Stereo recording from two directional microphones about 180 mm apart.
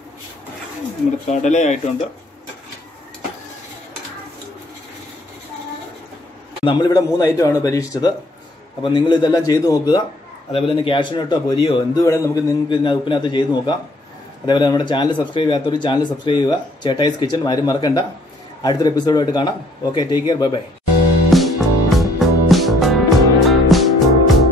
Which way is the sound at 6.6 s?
25° left (ahead or behind).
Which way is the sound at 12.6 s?
25° left (ahead or behind).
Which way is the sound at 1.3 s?
40° left (ahead or behind).